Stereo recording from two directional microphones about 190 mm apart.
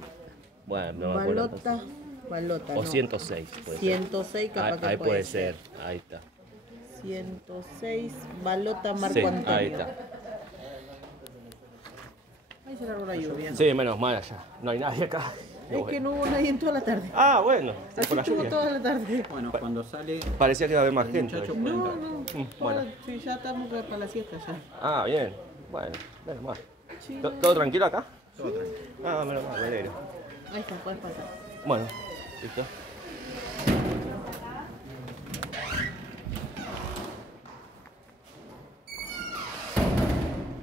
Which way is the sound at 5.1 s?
85° right.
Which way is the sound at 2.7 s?
70° right (ahead or behind).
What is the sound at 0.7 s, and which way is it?
Speech, 60° right (ahead or behind).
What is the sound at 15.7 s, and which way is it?
Speech, 45° right (ahead or behind).